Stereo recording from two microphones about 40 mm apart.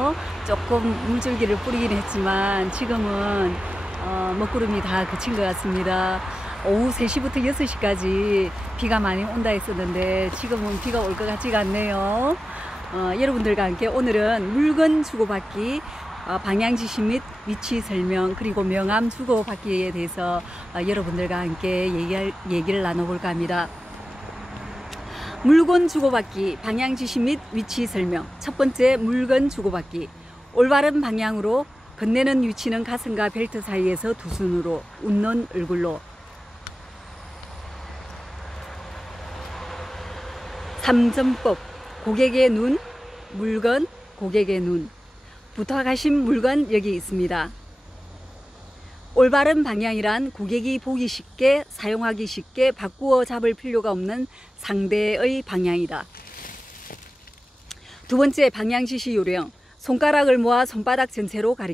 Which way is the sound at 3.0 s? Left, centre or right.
Centre.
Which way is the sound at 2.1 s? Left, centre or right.
Right.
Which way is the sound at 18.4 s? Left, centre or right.
Right.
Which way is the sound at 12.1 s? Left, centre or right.
Right.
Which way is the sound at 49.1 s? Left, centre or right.
Centre.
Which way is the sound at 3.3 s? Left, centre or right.
Right.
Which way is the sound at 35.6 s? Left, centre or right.
Centre.